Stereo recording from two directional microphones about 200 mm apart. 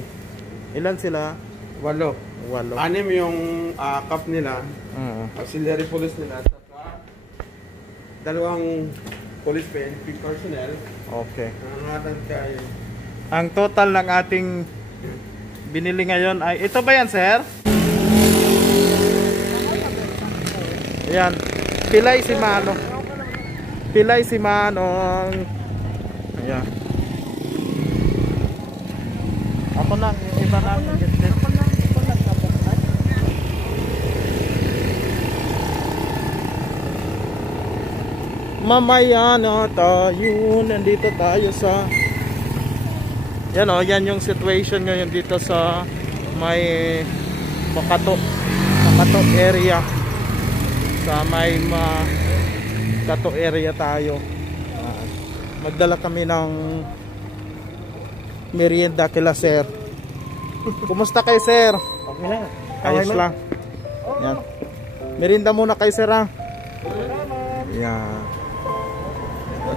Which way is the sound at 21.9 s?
5° right (ahead or behind).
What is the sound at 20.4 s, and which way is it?
Vehicle, 60° right (ahead or behind).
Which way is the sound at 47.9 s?
10° left (ahead or behind).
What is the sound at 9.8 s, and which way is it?
Speech, 50° left (ahead or behind).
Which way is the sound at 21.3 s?
55° right (ahead or behind).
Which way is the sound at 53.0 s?
5° left (ahead or behind).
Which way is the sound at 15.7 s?
5° left (ahead or behind).